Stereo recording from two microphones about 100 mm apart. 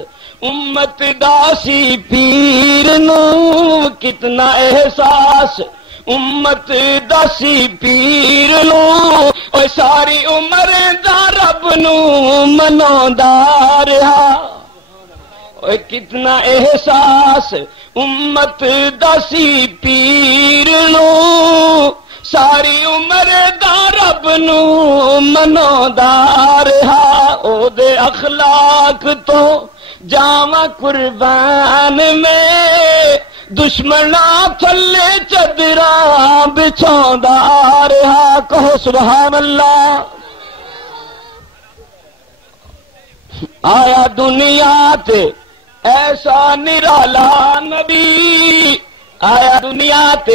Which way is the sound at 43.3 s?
55° right (ahead or behind).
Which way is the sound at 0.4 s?
55° right (ahead or behind).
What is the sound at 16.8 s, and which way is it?
Music, 65° right (ahead or behind).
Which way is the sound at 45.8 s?
50° right (ahead or behind).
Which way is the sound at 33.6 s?
60° right (ahead or behind).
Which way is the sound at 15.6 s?
55° right (ahead or behind).